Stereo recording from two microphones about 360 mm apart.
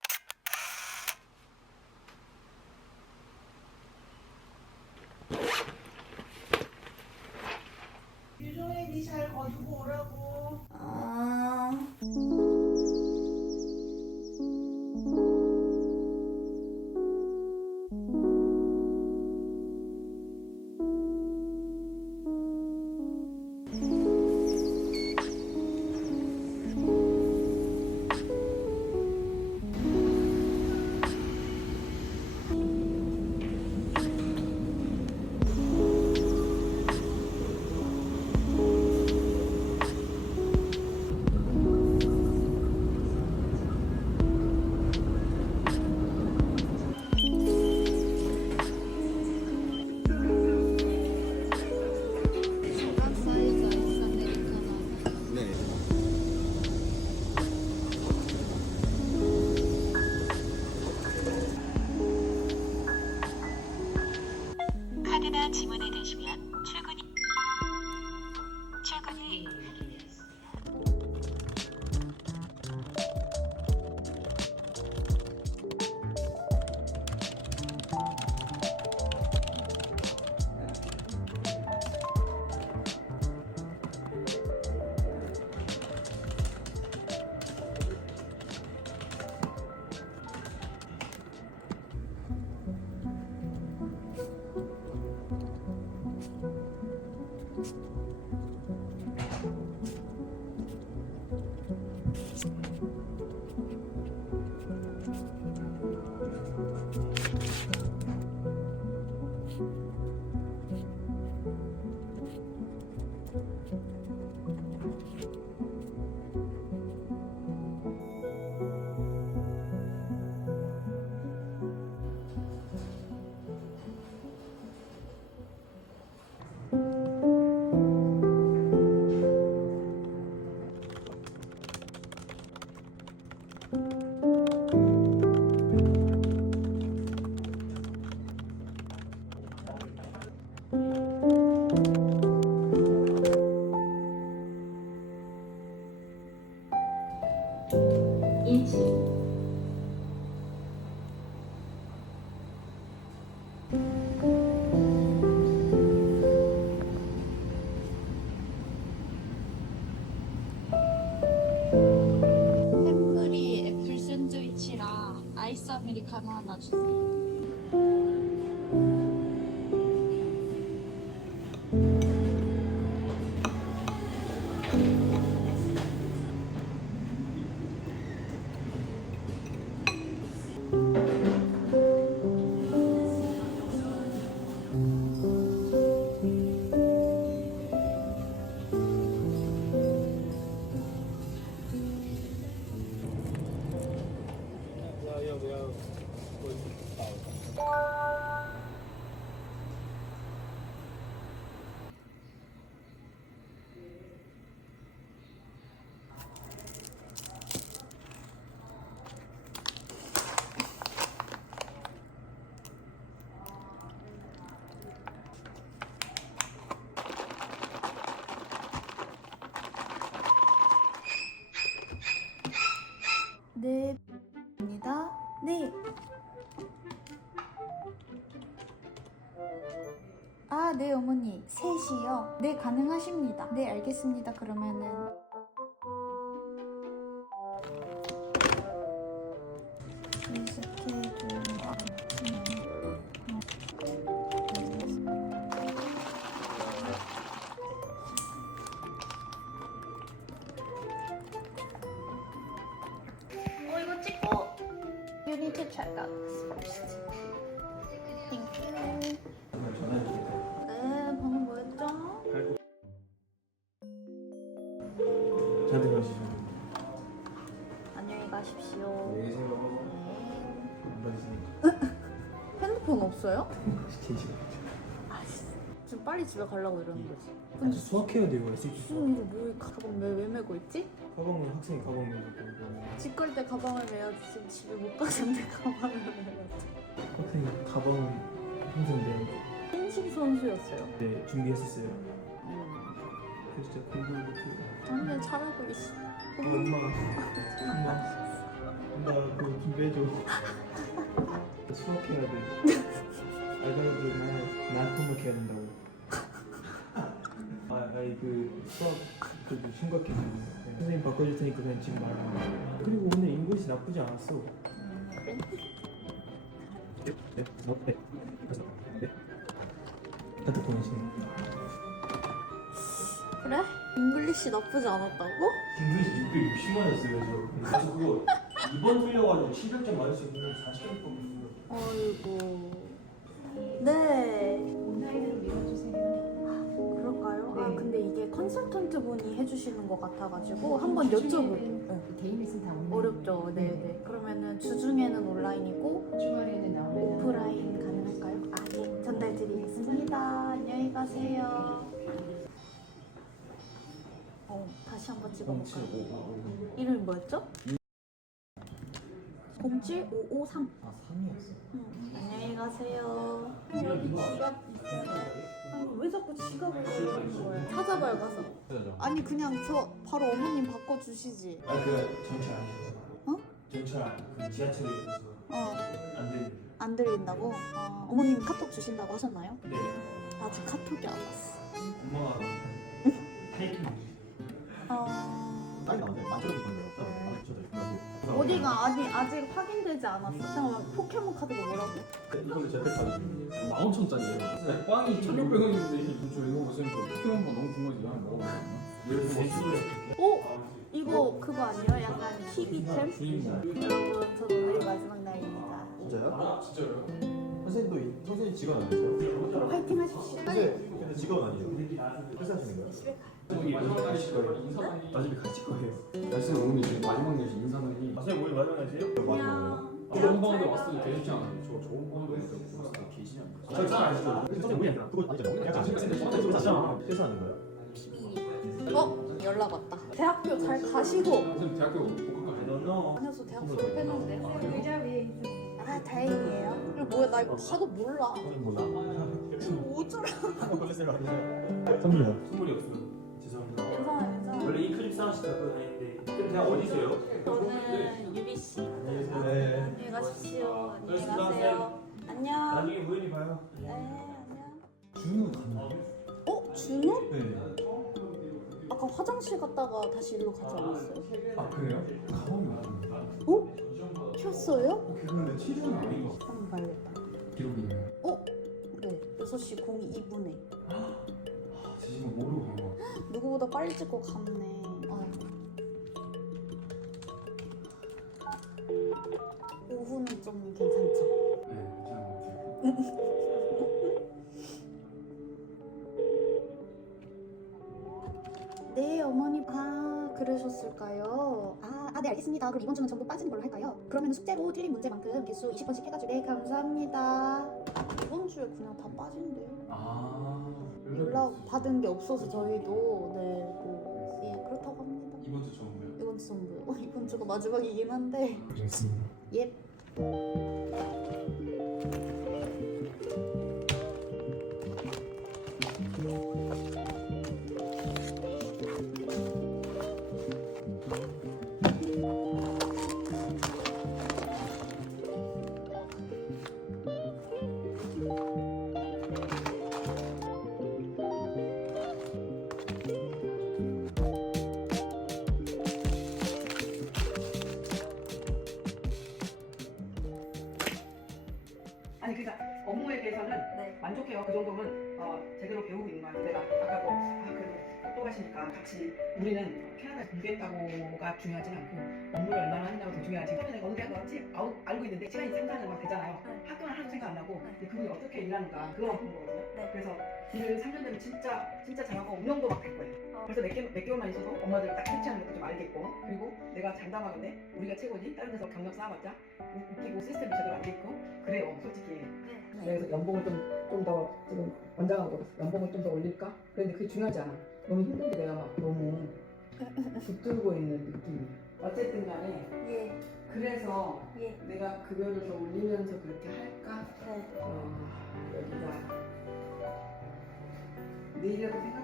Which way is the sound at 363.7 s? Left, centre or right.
Centre.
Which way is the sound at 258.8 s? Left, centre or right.
Centre.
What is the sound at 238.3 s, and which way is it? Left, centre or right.
Music, left.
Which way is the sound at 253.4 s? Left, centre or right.
Centre.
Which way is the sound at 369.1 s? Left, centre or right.
Centre.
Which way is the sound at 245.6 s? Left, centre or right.
Centre.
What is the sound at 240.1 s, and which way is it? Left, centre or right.
Music, centre.